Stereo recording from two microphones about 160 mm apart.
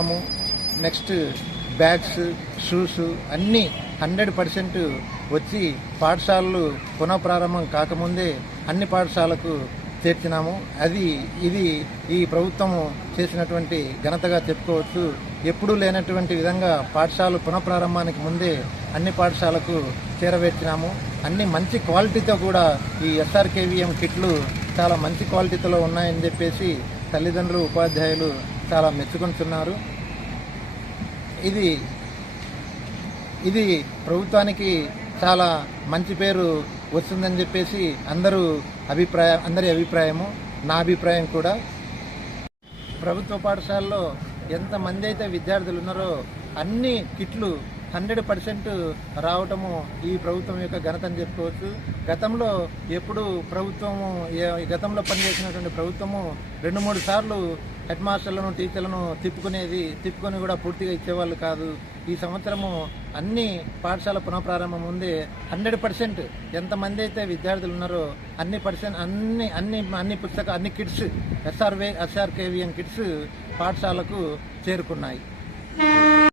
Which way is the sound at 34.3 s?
10° right (ahead or behind).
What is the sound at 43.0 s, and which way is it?
Speech, 10° right (ahead or behind).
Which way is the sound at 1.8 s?
5° right (ahead or behind).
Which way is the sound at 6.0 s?
10° right (ahead or behind).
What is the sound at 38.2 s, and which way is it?
Speech, 10° right (ahead or behind).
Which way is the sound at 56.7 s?
10° right (ahead or behind).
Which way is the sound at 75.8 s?
60° left (ahead or behind).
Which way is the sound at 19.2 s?
10° right (ahead or behind).